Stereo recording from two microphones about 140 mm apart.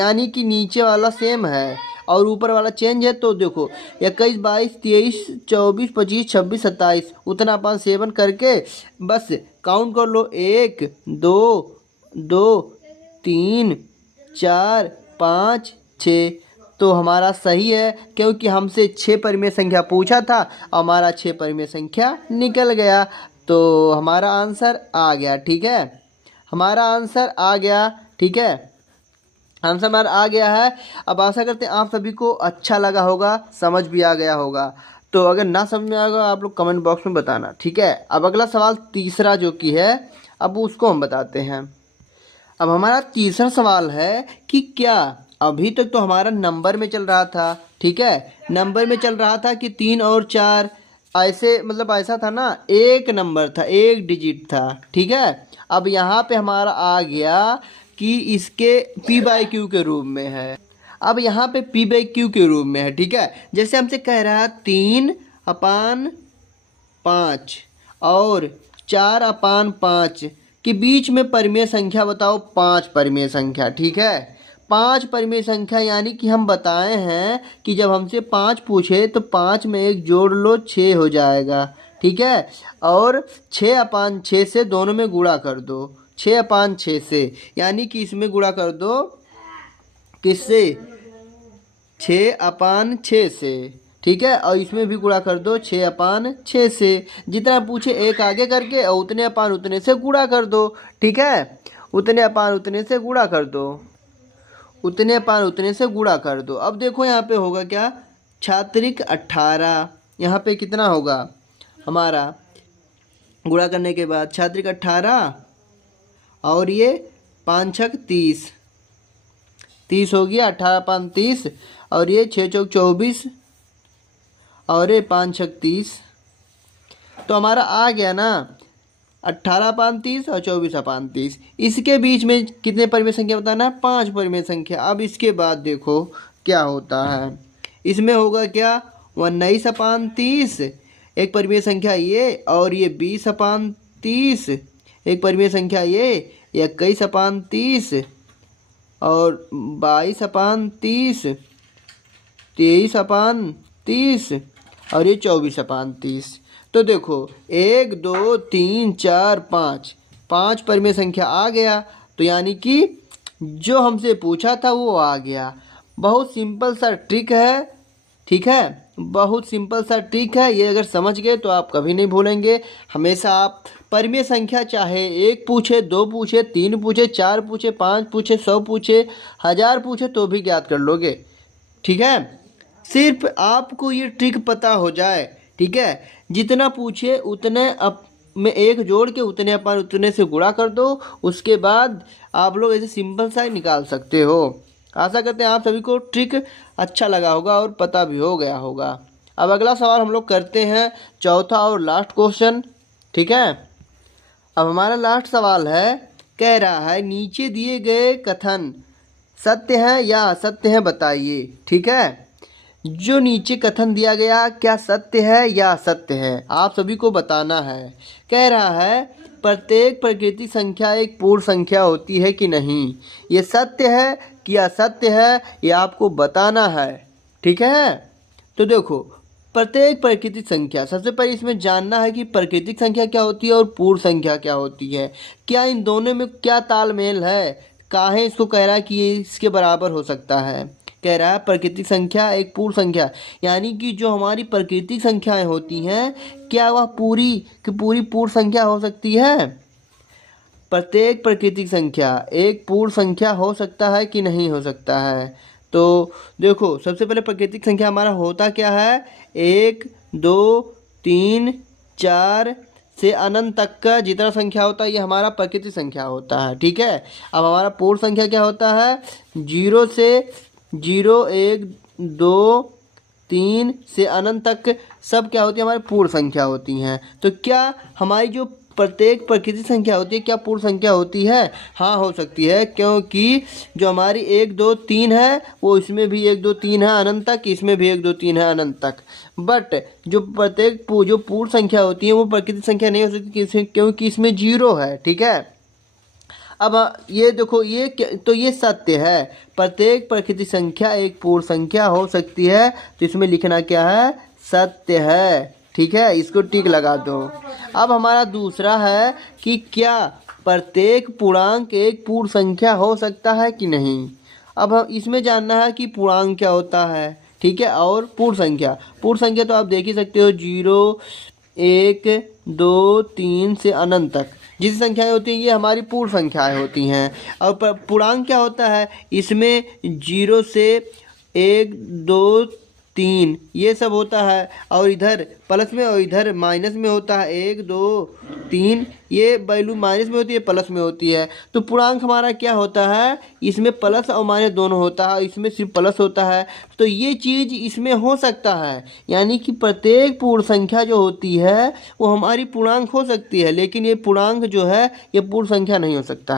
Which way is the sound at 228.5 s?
50° left (ahead or behind).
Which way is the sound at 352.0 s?
50° left (ahead or behind).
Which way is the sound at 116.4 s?
55° left (ahead or behind).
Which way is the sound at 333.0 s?
55° left (ahead or behind).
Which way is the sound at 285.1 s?
45° left (ahead or behind).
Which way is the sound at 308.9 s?
30° left (ahead or behind).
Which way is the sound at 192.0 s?
55° left (ahead or behind).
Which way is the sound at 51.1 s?
30° left (ahead or behind).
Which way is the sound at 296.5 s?
30° left (ahead or behind).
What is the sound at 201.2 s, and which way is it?
Speech, 30° left (ahead or behind).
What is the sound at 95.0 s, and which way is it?
Speech, 35° left (ahead or behind).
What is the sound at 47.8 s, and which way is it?
Speech, 35° left (ahead or behind).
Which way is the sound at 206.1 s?
50° left (ahead or behind).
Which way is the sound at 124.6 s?
35° left (ahead or behind).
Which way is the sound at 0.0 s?
30° left (ahead or behind).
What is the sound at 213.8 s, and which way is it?
Speech, 30° left (ahead or behind).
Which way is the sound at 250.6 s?
45° left (ahead or behind).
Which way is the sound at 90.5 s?
50° left (ahead or behind).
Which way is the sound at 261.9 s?
50° left (ahead or behind).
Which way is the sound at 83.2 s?
30° left (ahead or behind).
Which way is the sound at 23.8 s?
35° left (ahead or behind).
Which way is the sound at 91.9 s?
60° left (ahead or behind).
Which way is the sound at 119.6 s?
50° left (ahead or behind).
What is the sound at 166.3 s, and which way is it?
Speech, 30° left (ahead or behind).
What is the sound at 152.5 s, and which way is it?
Speech, 40° left (ahead or behind).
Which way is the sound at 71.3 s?
45° left (ahead or behind).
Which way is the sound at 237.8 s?
45° left (ahead or behind).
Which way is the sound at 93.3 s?
35° left (ahead or behind).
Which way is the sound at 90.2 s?
30° left (ahead or behind).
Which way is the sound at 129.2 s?
45° left (ahead or behind).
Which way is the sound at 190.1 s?
45° left (ahead or behind).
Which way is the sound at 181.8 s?
50° left (ahead or behind).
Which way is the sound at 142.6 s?
55° left (ahead or behind).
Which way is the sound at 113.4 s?
60° left (ahead or behind).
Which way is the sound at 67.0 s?
55° left (ahead or behind).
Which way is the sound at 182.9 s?
60° left (ahead or behind).